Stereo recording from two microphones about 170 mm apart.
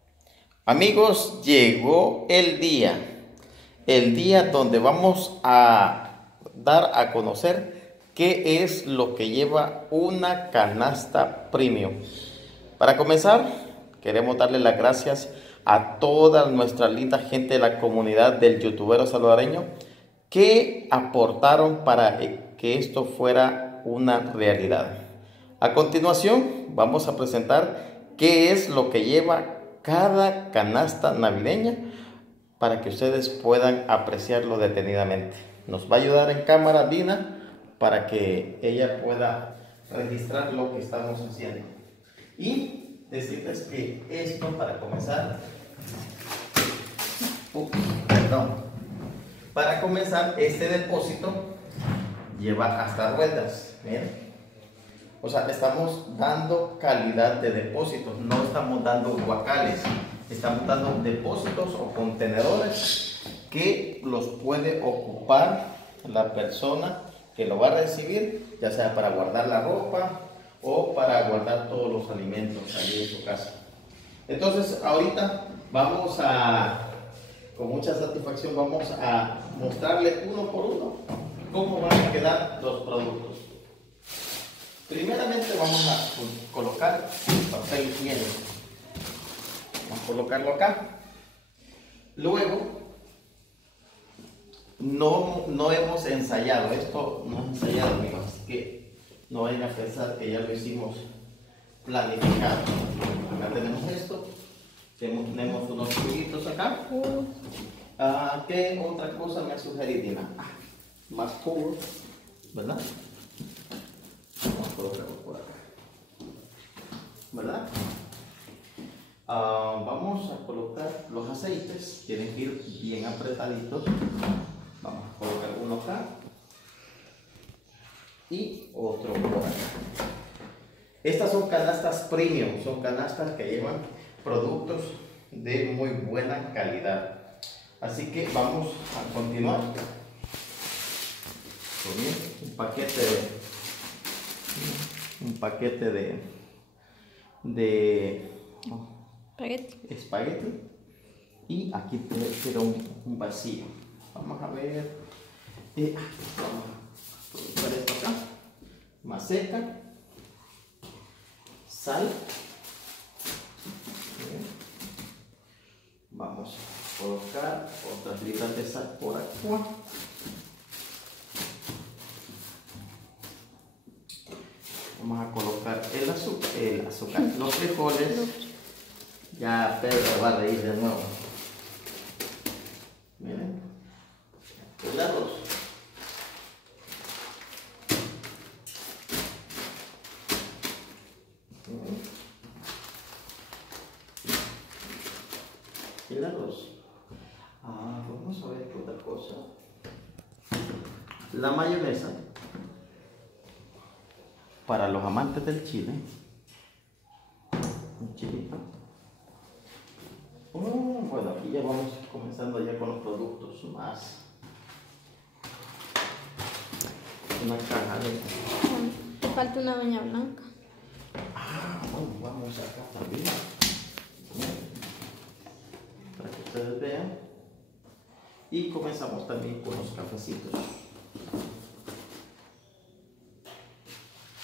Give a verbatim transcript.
Amigos, llegó el día, el día donde vamos a dar a conocer qué es lo que lleva una canasta premium. Para comenzar, queremos darle las gracias a toda nuestra linda gente de la comunidad del youtubero salvadoreño que aportaron para que esto fuera una realidad. A continuación, vamos a presentar qué es lo que lleva cada canasta navideña para que ustedes puedan apreciarlo detenidamente. Nos va a ayudar en cámara Dina para que ella pueda registrar lo que estamos haciendo. Y decirles que esto, para comenzar, uh, perdón, para comenzar, este depósito lleva hasta ruedas. Miren. O sea, estamos dando calidad de depósitos, no estamos dando guacales, estamos dando depósitos o contenedores que los puede ocupar la persona que lo va a recibir, ya sea para guardar la ropa o para guardar todos los alimentos allí en su casa. Entonces, ahorita vamos a, con mucha satisfacción, vamos a mostrarle uno por uno cómo van a quedar los productos. Primeramente vamos a colocar papel higiénico. Vamos a colocarlo acá. Luego, no, no hemos ensayado. Esto no es ensayado, amigos. Así que no vayan a pensar que ya lo hicimos planificado. Acá tenemos esto. Tenemos unos juguitos acá. Ah, ¿qué otra cosa me ha sugerido, Dina? Ah, más jugo, ¿verdad? Vamos a colocarlo por acá, ¿verdad? Uh, vamos a colocar los aceites, tienen que ir bien apretaditos. Vamos a colocar uno acá y otro por acá. Estas son canastas premium, son canastas que llevan productos de muy buena calidad. Así que vamos a continuar con un paquete de un paquete de de oh, espagueti. espagueti y aquí queda un, un vacío. Vamos a ver, eh, vamos a colocar esto acá, maseca, sal, bien. Vamos a colocar otras libras de sal por acá. Vamos a colocar el azúcar, el azúcar, los frijoles. Ya Pedro va a reír de nuevo. Miren, el arroz. El arroz. Ah, vamos a ver qué otra cosa. La mayonesa. Para los amantes del chile, un chilito. Oh, bueno, aquí ya vamos comenzando ya con los productos más. Una caja de... Te falta una doña blanca. Ah, bueno, vamos acá también. Para que ustedes vean. Y comenzamos también con los cafecitos.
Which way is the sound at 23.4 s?
Centre (ahead or behind).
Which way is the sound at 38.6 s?
50° right (ahead or behind).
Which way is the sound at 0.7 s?
Centre (ahead or behind).